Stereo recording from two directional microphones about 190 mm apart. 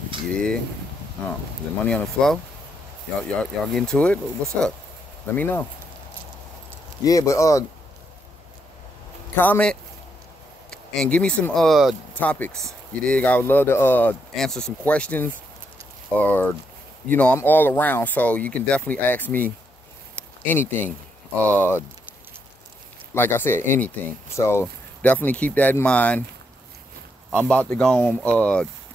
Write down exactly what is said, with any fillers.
Yeah. Oh, is there money on the floor? Y'all, y'all, y'all getting to it? What's up? Let me know. Yeah, but uh, comment and give me some uh topics. You dig? I would love to uh answer some questions, or you know, I'm all around, so you can definitely ask me anything. Uh, like I said, anything. So definitely keep that in mind. I'm about to go uh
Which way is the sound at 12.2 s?
10° left (ahead or behind).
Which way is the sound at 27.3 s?
5° left (ahead or behind).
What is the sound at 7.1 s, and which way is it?
Speech, 15° left (ahead or behind).